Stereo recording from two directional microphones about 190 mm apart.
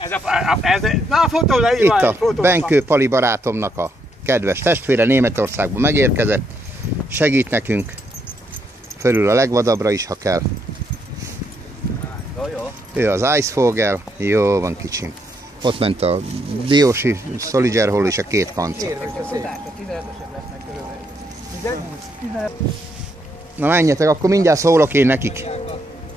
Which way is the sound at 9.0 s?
15° right (ahead or behind).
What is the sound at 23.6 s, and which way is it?
Speech, 10° right (ahead or behind).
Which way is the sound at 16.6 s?
20° right (ahead or behind).